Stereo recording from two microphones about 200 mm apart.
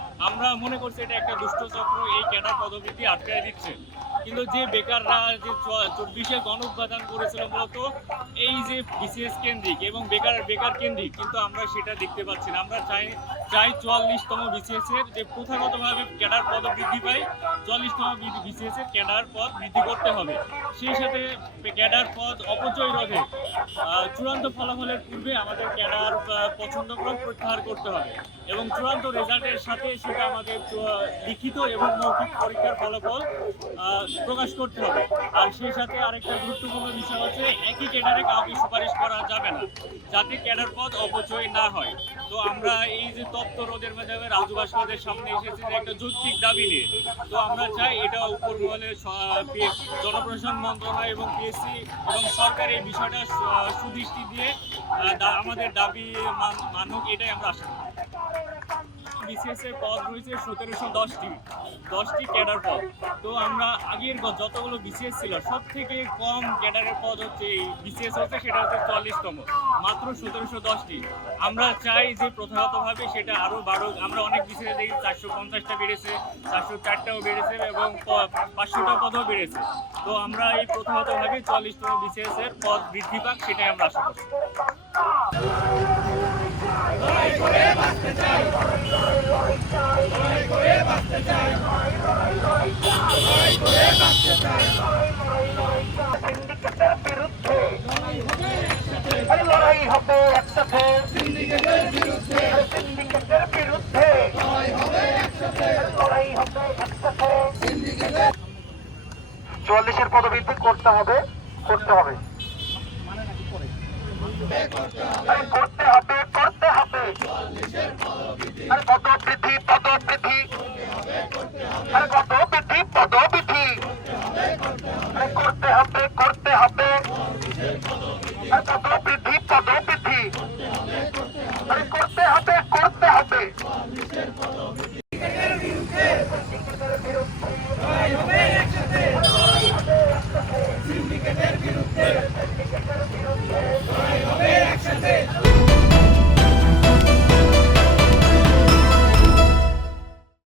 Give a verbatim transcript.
আমরা মনে করছি এটা একটা দুষ্টচক্র এই ক্যাডার পদবৃত্তি আটকায় দিচ্ছে, কিন্তু যে বেকাররা যে চব্বিশে গণ উৎপাদন করেছিল মূলত এই যে বিসিএস কেন্দ্রিক এবং বেকার বেকার কেন্দ্রিক, কিন্তু আমরা সেটা দেখতে পাচ্ছি না। আমরা চাই চাই চুয়াল্লিশতম বিসিএস এর যে প্রথাগতভাবে ক্যাডার পদ বৃদ্ধি পায়, চুয়াল্লিশতম বিসিএস এর ক্যাডার পদ বৃদ্ধি করতে হবে। সেই সাথে ক্যাডার পদ অপচয় রোধে চূড়ান্ত ফলাফলের পূর্বে আমাদের ক্যাডার পছন্দক্রম প্রত্যাহার করতে হবে এবং চূড়ান্ত রেজাল্টের সাথে সেটা আমাদের লিখিত এবং মৌখিক পরীক্ষার ফলাফল প্রকাশ করতে হবে। আর সেই সাথে আরেকটা গুরুত্বপূর্ণ বিষয় হচ্ছে একই ক্যাডারে কাউকে সুপারিশ করা যাবে না, যাতে ক্যাডার পদ অপচয় না হয়। তো আমরা এই যে তপ্ত রোদের মাধ্যমে রাজু ভাস্করদের সামনে এসেছি যে একটা যৌক্তিক দাবি নিয়ে, তো আমরা চাই এটা উপর মহলে জনপ্রশাসন মন্ত্রণালয় এবং পিএসসি এবং সরকার এই বিষয়টা সুদৃষ্টি দিয়ে আমাদের দাবি মানুক, এটাই আমরা আশা করি। বিসিএস এর পদ রয়েছে সতেরোশো দশটি দশটি ক্যাডার পদ। তো আমরা আগের যতগুলো বিসিএস ছিল সব থেকে কম ক্যাডারের পদ হচ্ছে এই বিসিএস হচ্ছে, সেটা হচ্ছে চল্লিশতম, মাত্র সতেরোশো দশটি। আমরা চাই যে প্রথাগতভাবে সেটা আরও বাড়ুক। আমরা অনেক বিসিএস দেখি চারশো পঞ্চাশটা বেড়েছে, চারশো চারটাও বেড়েছে এবং পাঁচশোটা পদও বেড়েছে। তো আমরা এই প্রথাগতভাবে চল্লিশতম বিসিএস এর পদ বৃদ্ধি পাক, সেটাই আমরা আশা করছি। লড়াই করে বাঁচতে চাই, লড়াই করে বাঁচতে চাই, লড়াই করে বাঁচতে চাই, লড়াই হবে একসাথে সিন্ডিকেটের বিরুদ্ধে, সিন্ডিকেটের বিরুদ্ধে লড়াই হবে একসাথে, লড়াই হবে একসাথে সিন্ডিকেটের। চুয়াল্লিশের পদবৃদ্ধি করতে হবে, করতে হবে, করতে হবে, করতে হবে, আর কত বৃদ্ধি পদ বৃদ্ধি, আর কত বৃদ্ধি পদ বৃদ্ধি, করতে হবে, করতে হবে, আর কত বৃদ্ধি পদ বৃদ্ধি, আরে করতে হবে, করতে হবে, সিন্ডিকেটের বিরুদ্ধে, একসাথে।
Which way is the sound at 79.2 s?
15° left (ahead or behind).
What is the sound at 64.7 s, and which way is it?
Speech, 20° left (ahead or behind).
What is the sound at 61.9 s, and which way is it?
Speech, 20° left (ahead or behind).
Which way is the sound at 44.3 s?
15° left (ahead or behind).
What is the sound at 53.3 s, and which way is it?
Speech, 20° left (ahead or behind).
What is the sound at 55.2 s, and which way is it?
Speech, 15° left (ahead or behind).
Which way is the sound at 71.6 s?
15° left (ahead or behind).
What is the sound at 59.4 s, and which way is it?
Speech, 20° left (ahead or behind).